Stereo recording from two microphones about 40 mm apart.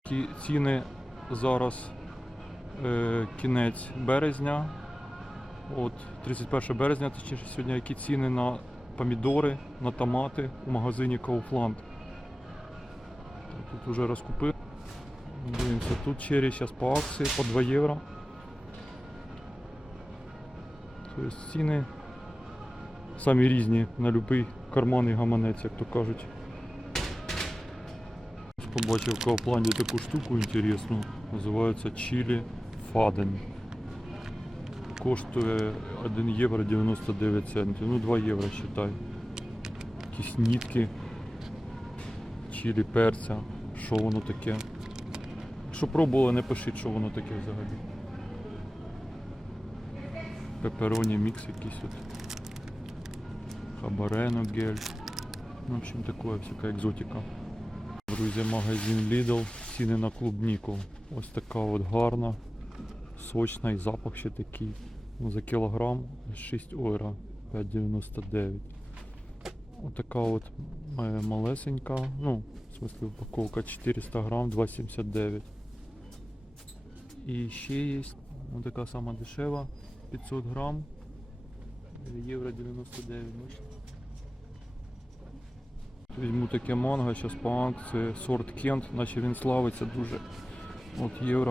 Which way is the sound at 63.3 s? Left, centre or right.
Left.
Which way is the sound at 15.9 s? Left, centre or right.
Centre.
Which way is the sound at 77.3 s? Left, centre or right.
Left.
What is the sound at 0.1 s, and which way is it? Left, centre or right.
A man's voice, left.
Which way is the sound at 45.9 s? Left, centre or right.
Left.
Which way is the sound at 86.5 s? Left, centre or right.
Left.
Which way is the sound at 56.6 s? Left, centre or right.
Left.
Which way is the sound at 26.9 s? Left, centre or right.
Centre.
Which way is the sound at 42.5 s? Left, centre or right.
Left.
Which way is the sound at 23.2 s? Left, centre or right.
Left.